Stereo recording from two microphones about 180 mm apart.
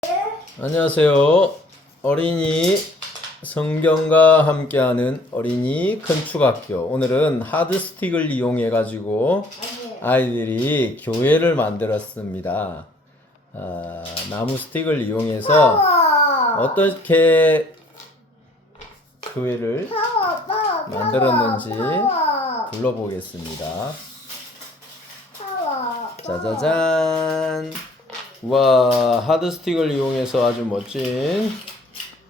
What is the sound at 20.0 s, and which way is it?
Child singing, 30° left (ahead or behind).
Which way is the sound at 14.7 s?
10° left (ahead or behind).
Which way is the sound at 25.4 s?
35° left (ahead or behind).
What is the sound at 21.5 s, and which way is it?
Speech, 10° left (ahead or behind).